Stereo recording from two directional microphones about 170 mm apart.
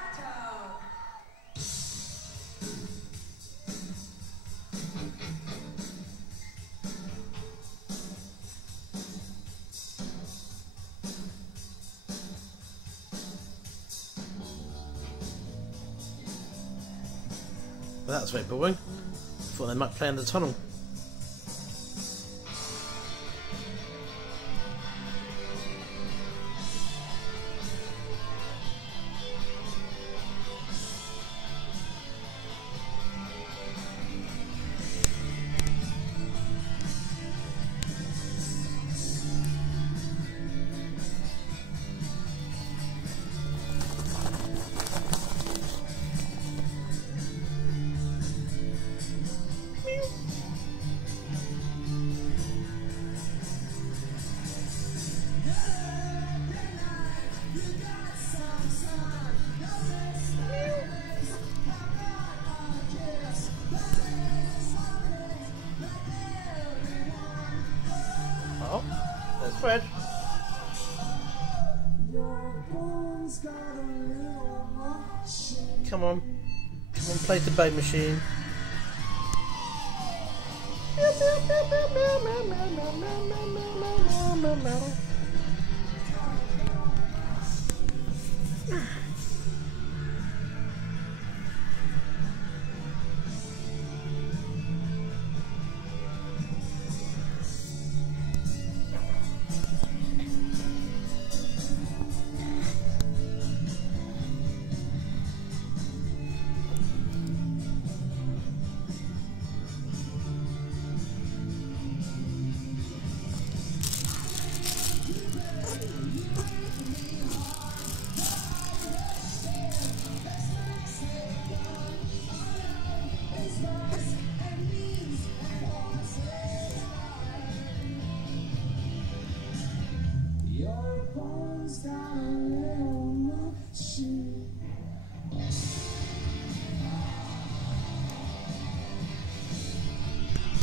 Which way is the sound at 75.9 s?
5° right (ahead or behind).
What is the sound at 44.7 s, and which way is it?
Music, 25° right (ahead or behind).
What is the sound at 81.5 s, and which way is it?
Music, 5° right (ahead or behind).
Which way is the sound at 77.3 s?
15° right (ahead or behind).